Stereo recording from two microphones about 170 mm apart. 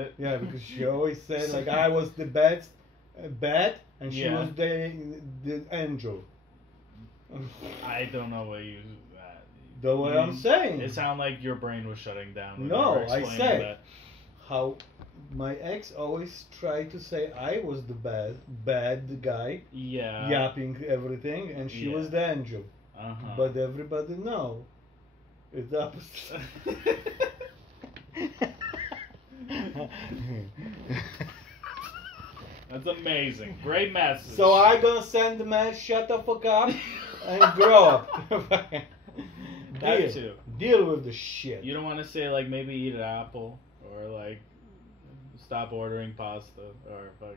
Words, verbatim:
Yeah, because she always said like I was the best, uh, bad, and she yeah. was the the angel. I don't know what you. Uh, the way you, I'm saying. It sounded like your brain was shutting down. When no, you were I said that. How my ex always tried to say I was the bad bad guy. Yeah. Yapping everything, and she yeah. was the angel. Uh huh. But everybody know, it's the opposite. That's amazing. Great message. So I gonna send the man shut the fuck up and grow up. That deal, too. Deal with the shit. You don't want to say like maybe eat an apple or like stop ordering pasta or fuck.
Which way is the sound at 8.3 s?
50° right (ahead or behind).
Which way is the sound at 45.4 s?
55° right (ahead or behind).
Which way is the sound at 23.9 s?
45° right (ahead or behind).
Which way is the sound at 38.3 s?
40° right (ahead or behind).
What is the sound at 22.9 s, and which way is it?
Speech, 55° right (ahead or behind).